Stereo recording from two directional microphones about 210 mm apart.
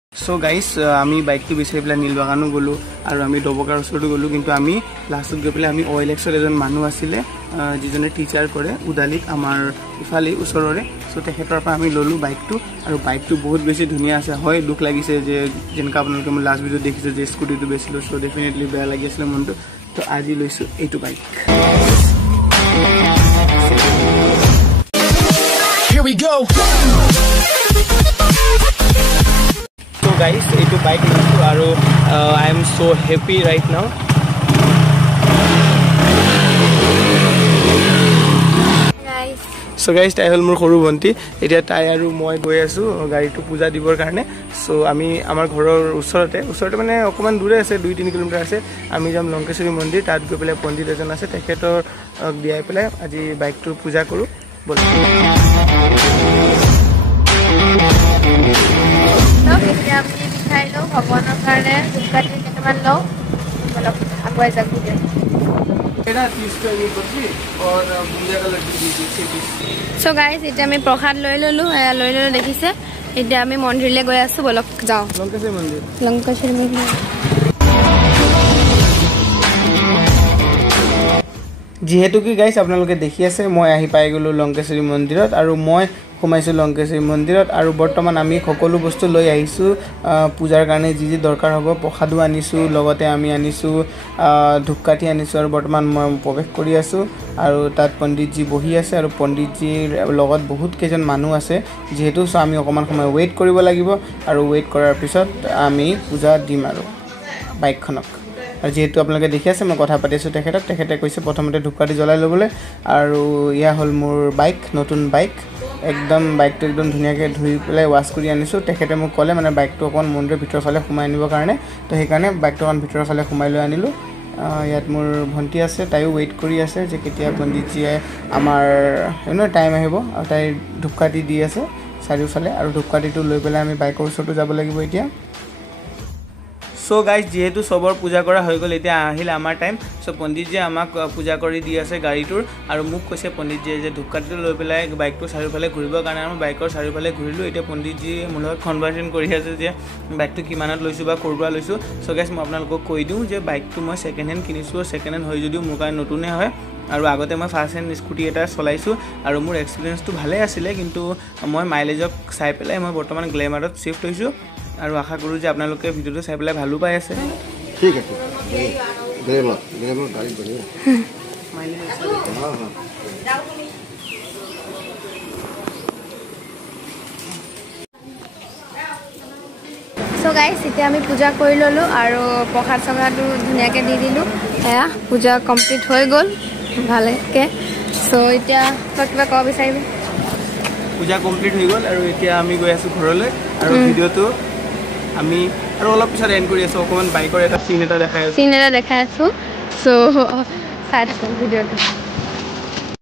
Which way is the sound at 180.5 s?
Centre (ahead or behind).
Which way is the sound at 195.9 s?
5° right (ahead or behind).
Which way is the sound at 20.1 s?
25° right (ahead or behind).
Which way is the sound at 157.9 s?
Centre (ahead or behind).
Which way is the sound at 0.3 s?
20° right (ahead or behind).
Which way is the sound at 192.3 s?
5° right (ahead or behind).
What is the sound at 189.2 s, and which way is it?
Speech, 5° left (ahead or behind).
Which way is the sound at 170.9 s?
15° right (ahead or behind).